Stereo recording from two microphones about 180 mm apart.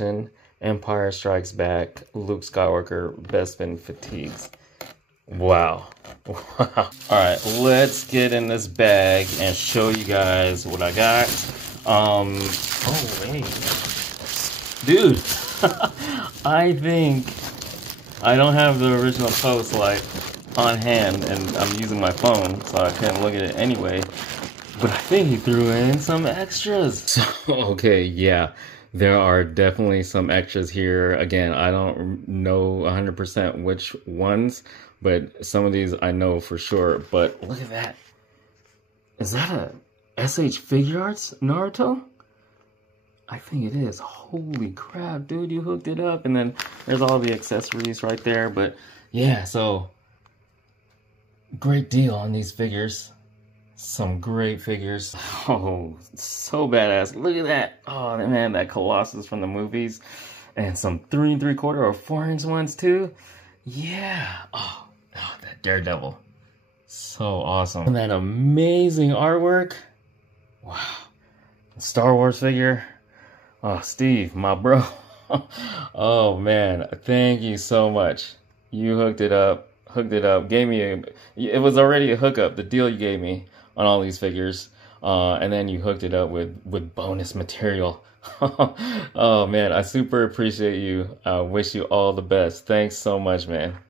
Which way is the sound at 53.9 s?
25° right (ahead or behind).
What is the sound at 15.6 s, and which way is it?
Speech, 5° right (ahead or behind).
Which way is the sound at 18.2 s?
10° right (ahead or behind).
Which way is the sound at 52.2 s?
25° right (ahead or behind).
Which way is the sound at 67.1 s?
25° right (ahead or behind).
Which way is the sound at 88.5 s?
30° right (ahead or behind).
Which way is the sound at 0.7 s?
5° right (ahead or behind).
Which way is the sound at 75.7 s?
30° right (ahead or behind).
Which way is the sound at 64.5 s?
25° right (ahead or behind).